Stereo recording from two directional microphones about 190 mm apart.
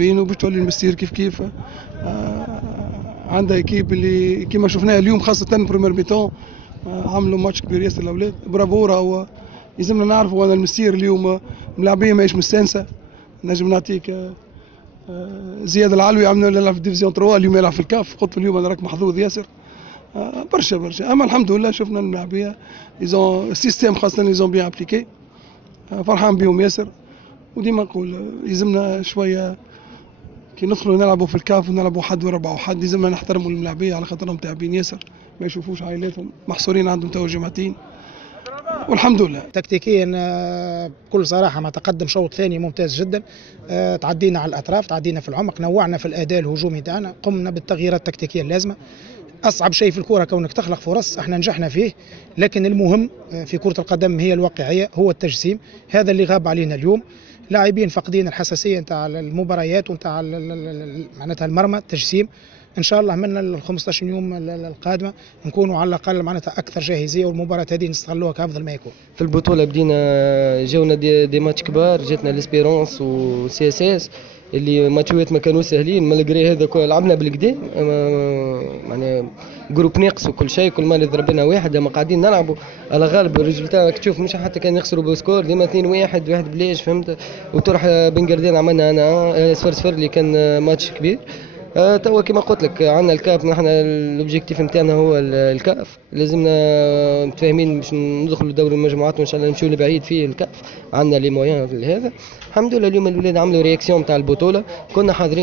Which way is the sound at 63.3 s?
50° right (ahead or behind).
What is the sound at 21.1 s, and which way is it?
Speech, 45° right (ahead or behind).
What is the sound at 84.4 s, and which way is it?
Speech, 55° right (ahead or behind).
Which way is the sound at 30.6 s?
45° right (ahead or behind).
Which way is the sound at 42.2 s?
50° right (ahead or behind).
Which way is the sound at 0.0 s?
50° right (ahead or behind).